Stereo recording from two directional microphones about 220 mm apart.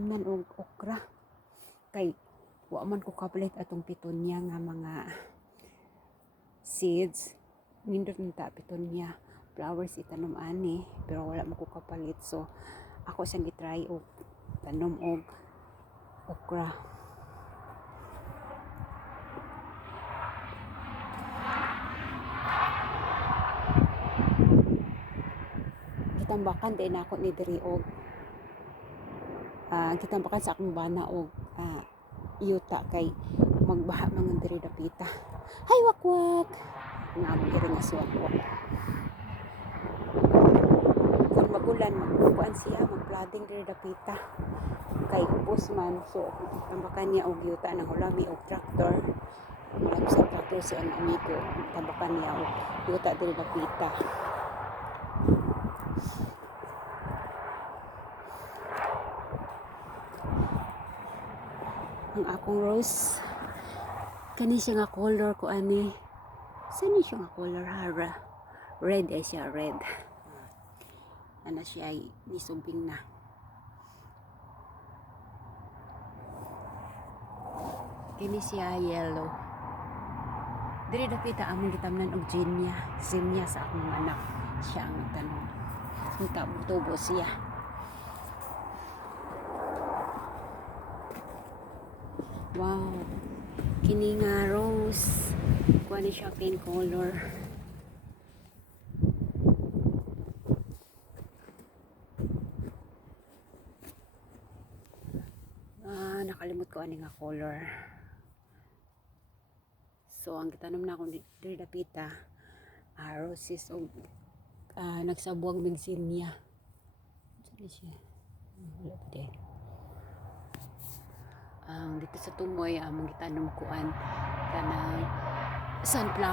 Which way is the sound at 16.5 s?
15° right (ahead or behind).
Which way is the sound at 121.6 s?
5° right (ahead or behind).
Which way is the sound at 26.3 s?
15° right (ahead or behind).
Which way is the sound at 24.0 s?
25° right (ahead or behind).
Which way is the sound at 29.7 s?
15° right (ahead or behind).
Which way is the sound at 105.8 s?
10° right (ahead or behind).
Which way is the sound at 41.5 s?
15° right (ahead or behind).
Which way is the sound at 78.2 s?
5° right (ahead or behind).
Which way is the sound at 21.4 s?
Centre (ahead or behind).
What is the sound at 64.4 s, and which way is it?
Speech, 15° right (ahead or behind).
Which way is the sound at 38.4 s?
40° right (ahead or behind).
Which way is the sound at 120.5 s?
50° left (ahead or behind).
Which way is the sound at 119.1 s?
20° right (ahead or behind).